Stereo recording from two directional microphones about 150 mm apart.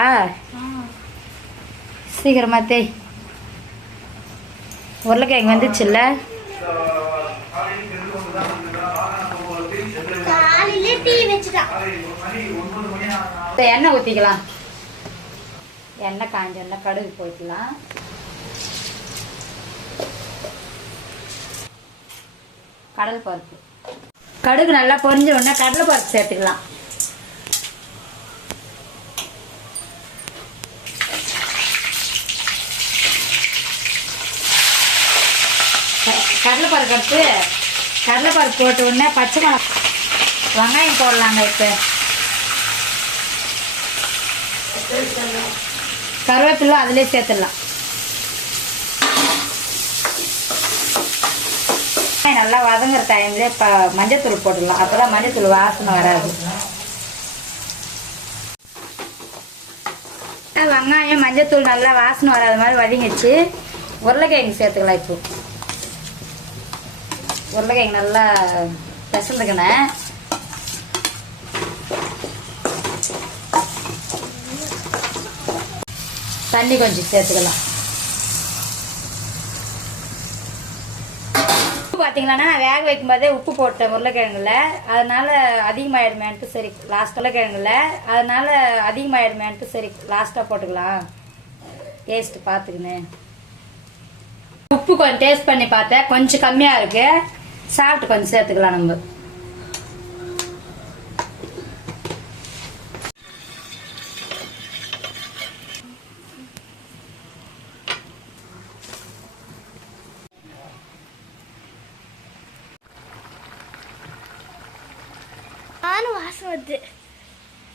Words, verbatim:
சீக்கிரமா தேய். உருளைக்கிழங்கு வந்துச்சுல்ல? எண்ணெய் ஊற்றிக்கலாம். எண்ணெய் காஞ்ச எண்ணெய் கடுகு போய்க்கலாம். கடல் பருப்பு, கடுகு நல்லா பொரிஞ்ச உடனே கடலை பருப்பு சேர்த்துக்கலாம். கடலைப்பருப்பு எடுத்து கடலைப்பருப்பு போட்ட உடனே பச்சை மிளகா வெங்காயம் போடலாங்க. இப்போ கருவேப்பிலை அதிலே சேர்த்துடலாம். நல்லா வதங்குற டைம்ல இப்போ மஞ்சத்தூள் போட்டுடலாம். அப்போதான் மஞ்சத்தூள் வாசனை வராது. வெங்காயம் மஞ்சத்தூள் நல்லா வாசனை வராத மாதிரி வதங்கிச்சு. உருளைக்கிழங்கு சேர்த்துக்கலாம். இப்போ உருளைக்கிழங்கு நல்லா பிசைந்துக்கினேன். தண்ணி கொஞ்சம் சேர்த்துக்கலாம். உப்பு பார்த்தீங்கன்னா வேக வைக்கும் போதே உப்பு போட்டேன் உருளைக்கிழங்குல. அதனால அதிகமாயிடுமேன்ட்டு சரி லாஸ்ட் உருளைக்கிழங்குல அதனால அதிகமாயிடுமேன்ட்டு சரி லாஸ்ட்டாக போட்டுக்கலாம். டேஸ்ட் பார்த்துக்கினேன். உப்பு கொஞ்சம் டேஸ்ட் பண்ணி பார்த்தேன், கொஞ்சம் கம்மியாக இருக்கு. சால்ட் கொஞ்சம் சேர்த்துக்கலாம். நம்ம வாசம் வருது.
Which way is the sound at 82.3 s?
50° right (ahead or behind).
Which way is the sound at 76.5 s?
70° right (ahead or behind).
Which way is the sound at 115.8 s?
Centre (ahead or behind).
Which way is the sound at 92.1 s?
60° right (ahead or behind).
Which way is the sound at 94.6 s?
50° right (ahead or behind).